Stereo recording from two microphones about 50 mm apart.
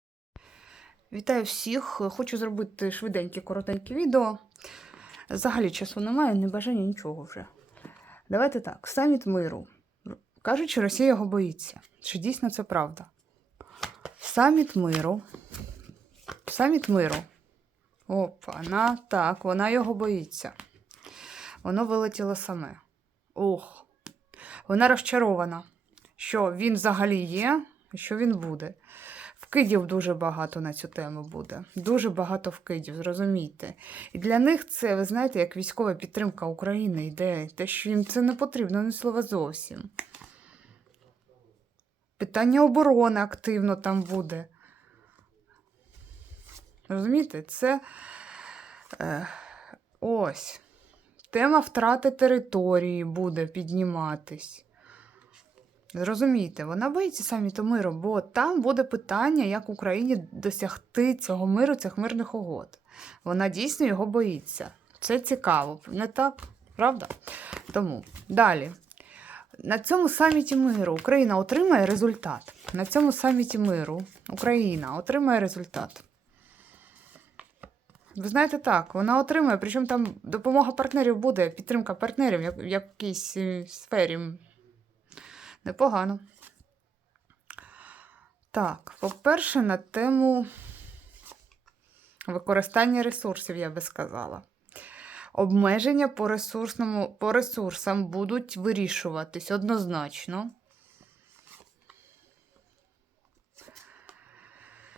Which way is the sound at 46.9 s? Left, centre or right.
Right.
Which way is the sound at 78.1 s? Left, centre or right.
Right.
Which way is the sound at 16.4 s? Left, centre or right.
Right.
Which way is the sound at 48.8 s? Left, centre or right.
Centre.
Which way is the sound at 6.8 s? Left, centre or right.
Left.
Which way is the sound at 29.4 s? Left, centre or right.
Right.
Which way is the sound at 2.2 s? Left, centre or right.
Left.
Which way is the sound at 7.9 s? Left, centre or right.
Left.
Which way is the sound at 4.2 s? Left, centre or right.
Centre.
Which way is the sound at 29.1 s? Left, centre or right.
Right.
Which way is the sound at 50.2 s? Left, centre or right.
Centre.